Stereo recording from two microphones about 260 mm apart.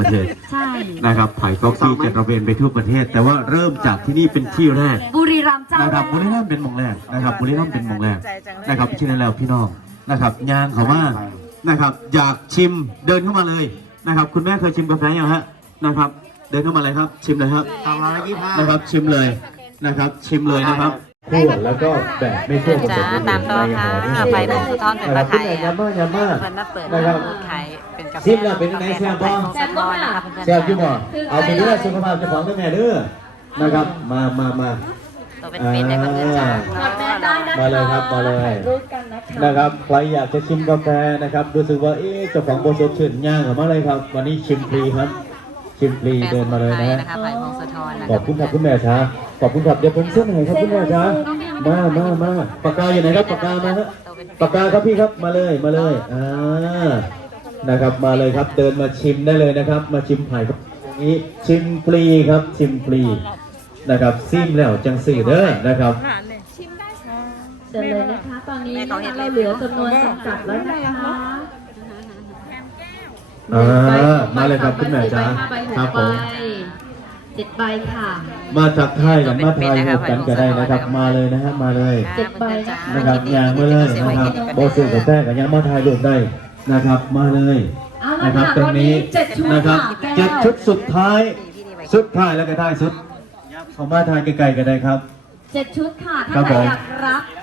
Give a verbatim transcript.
ประเทศใช่นะครับไผ่ก็ที่จะระเวนไปทั่วประเทศแต่ว่าเริ่มจากที่นี่เป็นที่แรกบุรีรัมย์เจ้านะครับบุรีรัมย์เป็นเมืองแรกนะครับบุรีรัมย์เป็นเมืองแรกนะครับที่นั่นแล้วพี่น้องนะครับย่างเขาว่านะครับอยากชิมเดินเข้ามาเลยนะครับคุณแม่เคยชิมกาแฟยังฮะนะครับเดินเข้ามาเลยครับชิมเลยครับสองร้อยยี่สิบห้านะครับชิมเลยนะครับชิมเลยนะครับคั่วแล้วก็แบบไม่คั่วผสมตามต่อค่ะไปหนึ่งสุดท้อนเป็นปลาไข่ยำมากยำมากมันน่าเปิดนะครับไข่เป็นกาแฟชิมแล้วเป็นยังไงแซ่บบ้างแซ่บบ้างนะครับแซ่บยุ่งบ่เอาไปดูแลสุขภาพเจ้าของด้วยแม่เด้อนะครับมามามาตัวเป็นเป็นในคนอื่นจ้ามาเลยครับมาเลยนะครับใครอยากจะชิมกาแฟนะครับรู้สึกว่าเอ๊ะเจ้าของโบสถ์ชื่นย่างออกมาเลยครับวันนี้ชิมฟรีครับชิมฟรีเดินมาเลยนะขอบคุณครับคุณแม่ช้าขอบคุณครับเดี๋ยวผมเส้นให้ครับคุณแม่ช้ามามามาปากกาอยู่ไหนครับปากกามาฮะปากกาครับพี่ครับมาเลยมาเลยอ่านะครับมาเลยครับเดินมาชิมได้เลยนะครับมาชิมไผ่ครับนี้ชิมฟรีครับชิมฟรีนะครับซิมแล้วจังสี่เด้อนะครับชิมได้เดินเลยนะคะตอนนี้เราเหลือจำนวนจำกัดแล้วนะคะอ่ามาเลยครับคุณแม่จ้าครับผมเจ็ดใบค่ะมาจากไทยกันมาไทยกันก็ได้นะครับมาเลยนะฮะมาเลยเจ็ดใบนะครับยางมาเลยนะครับโบสื่อกับแท้กับยังมาไทยรวมได้นะครับมาเลยนะครับตรงนี้นะครับเจ็ดชุดสุดท้ายสุดท้ายแล้วก็ได้สุดเขามาไทยไกลๆกันได้ครับเจ็ดชุดค่ะถ้าใครอยากรับ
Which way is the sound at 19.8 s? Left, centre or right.
Centre.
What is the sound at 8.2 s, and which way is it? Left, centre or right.
Speech, centre.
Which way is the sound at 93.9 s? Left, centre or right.
Centre.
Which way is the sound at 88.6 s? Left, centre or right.
Centre.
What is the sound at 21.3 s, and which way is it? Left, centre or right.
Speech, left.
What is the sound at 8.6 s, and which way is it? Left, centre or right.
Speech, centre.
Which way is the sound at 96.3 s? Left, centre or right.
Centre.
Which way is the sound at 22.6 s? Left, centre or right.
Centre.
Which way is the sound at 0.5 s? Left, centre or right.
Centre.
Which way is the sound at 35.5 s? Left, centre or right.
Centre.